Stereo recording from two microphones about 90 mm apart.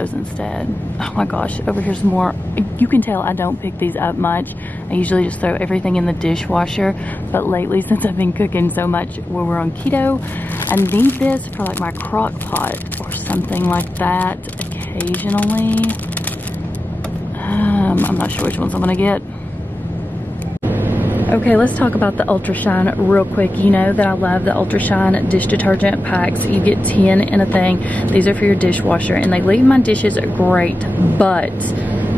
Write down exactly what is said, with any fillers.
instead. Oh my gosh, over here's more. You can tell I don't pick these up much. I usually just throw everything in the dishwasher, but lately since I've been cooking so much where we're on keto, I need this for like my crock pot or something like that occasionally. Um, I'm not sure which ones I'm gonna get. Okay, let's talk about the Ultra Shine real quick. You know that I love the Ultra Shine dish detergent packs. You get ten in a thing. These are for your dishwasher and they leave my dishes great, but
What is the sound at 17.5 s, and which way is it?
Speech, 20° left (ahead or behind).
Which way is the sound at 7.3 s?
25° left (ahead or behind).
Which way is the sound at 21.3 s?
20° left (ahead or behind).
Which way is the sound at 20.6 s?
20° right (ahead or behind).